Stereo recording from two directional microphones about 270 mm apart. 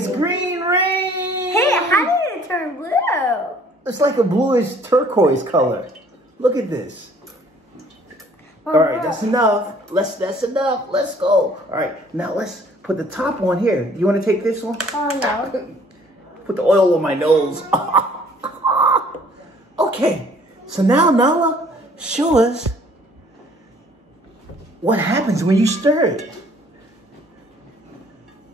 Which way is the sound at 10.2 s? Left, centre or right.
Centre.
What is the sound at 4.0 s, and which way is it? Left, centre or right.
Speech, centre.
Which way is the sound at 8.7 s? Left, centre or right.
Centre.